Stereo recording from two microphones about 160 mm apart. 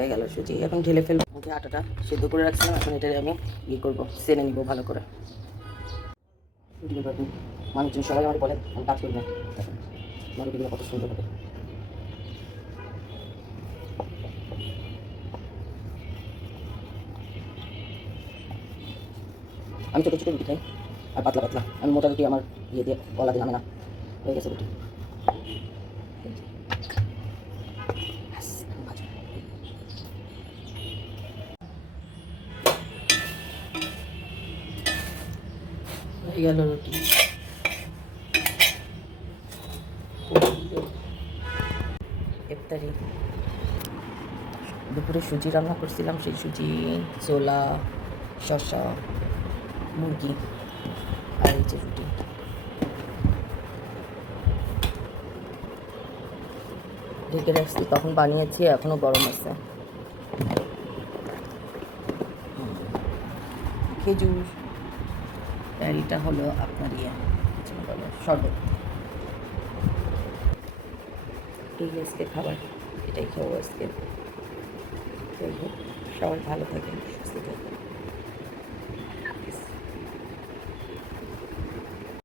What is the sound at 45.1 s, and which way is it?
Speech, 15° left (ahead or behind).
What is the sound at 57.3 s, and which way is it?
Speech, 20° left (ahead or behind).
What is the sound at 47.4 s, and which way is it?
Speech, 25° left (ahead or behind).